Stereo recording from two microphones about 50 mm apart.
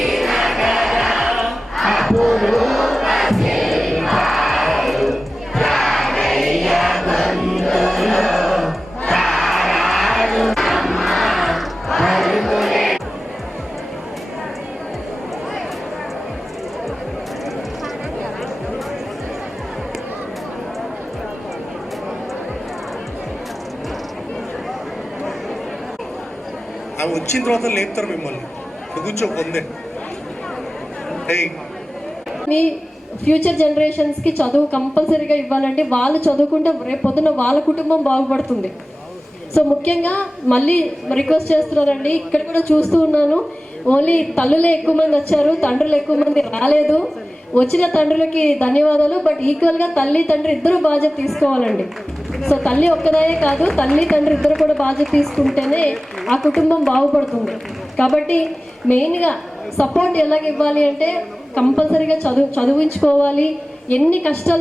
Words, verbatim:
ఆమె వచ్చిన తర్వాత లేపుతారు మిమ్మల్ని, కూర్చో పొందే. మీ ఫ్యూచర్ జనరేషన్స్కి చదువు కంపల్సరీగా ఇవ్వాలండి. వాళ్ళు చదువుకుంటే రేపు పొద్దున వాళ్ళ కుటుంబం బాగుపడుతుంది. సో ముఖ్యంగా మళ్ళీ రిక్వెస్ట్ చేస్తున్నారండి, ఇక్కడ కూడా చూస్తూ ఉన్నాను, ఓన్లీ తల్లులే ఎక్కువ మంది వచ్చారు, తండ్రులు ఎక్కువ మంది రాలేదు. వచ్చిన తండ్రులకి ధన్యవాదాలు. బట్ ఈక్వల్గా తల్లి తండ్రి ఇద్దరు బాధ్యత తీసుకోవాలండి. సో తల్లి ఒక్కదే కాదు, తల్లి తండ్రి ఇద్దరు కూడా బాధ్యత తీసుకుంటేనే ఆ కుటుంబం బాగుపడుతుంది. కాబట్టి మెయిన్గా సపోర్ట్ ఎలాగ ఇవ్వాలి అంటే కంపల్సరీగా చదువు చదివించుకోవాలి. ఎన్ని కష్టాలు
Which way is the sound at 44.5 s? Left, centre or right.
Left.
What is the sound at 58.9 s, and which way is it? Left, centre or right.
A woman's voice, left.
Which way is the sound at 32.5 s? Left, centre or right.
Left.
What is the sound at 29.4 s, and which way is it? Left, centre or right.
A man's voice, centre.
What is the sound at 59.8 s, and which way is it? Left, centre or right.
A woman's voice, centre.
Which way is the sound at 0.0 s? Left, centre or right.
Centre.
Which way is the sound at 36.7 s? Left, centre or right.
Centre.